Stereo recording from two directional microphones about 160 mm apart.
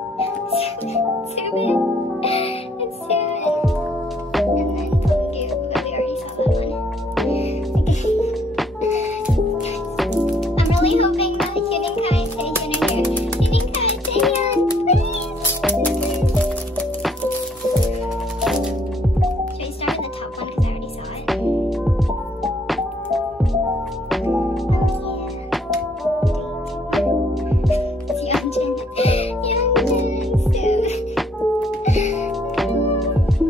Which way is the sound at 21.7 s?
Centre (ahead or behind).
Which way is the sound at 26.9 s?
Centre (ahead or behind).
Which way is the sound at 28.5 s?
40° left (ahead or behind).